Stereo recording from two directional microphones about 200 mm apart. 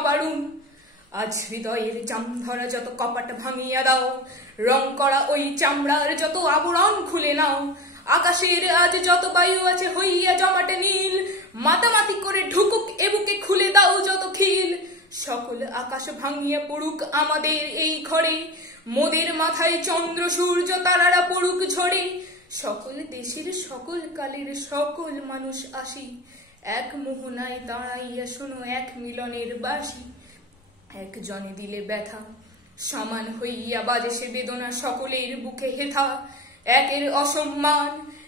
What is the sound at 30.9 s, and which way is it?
A woman's voice, 15° right (ahead or behind).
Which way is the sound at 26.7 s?
15° right (ahead or behind).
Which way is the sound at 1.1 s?
15° right (ahead or behind).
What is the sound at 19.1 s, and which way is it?
A woman's voice, 15° right (ahead or behind).